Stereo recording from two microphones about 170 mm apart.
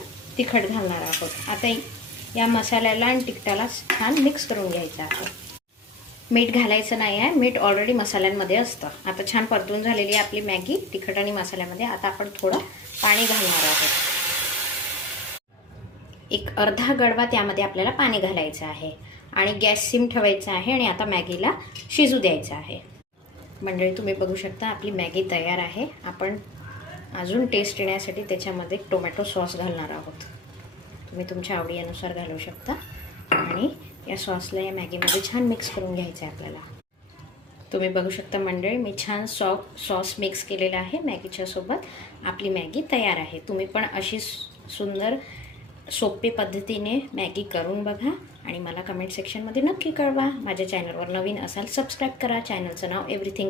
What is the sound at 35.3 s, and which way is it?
A woman's voice, 30° left (ahead or behind).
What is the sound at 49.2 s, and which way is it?
A woman's voice, 35° left (ahead or behind).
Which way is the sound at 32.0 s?
30° left (ahead or behind).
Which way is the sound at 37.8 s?
30° left (ahead or behind).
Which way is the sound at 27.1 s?
30° left (ahead or behind).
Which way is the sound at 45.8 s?
35° left (ahead or behind).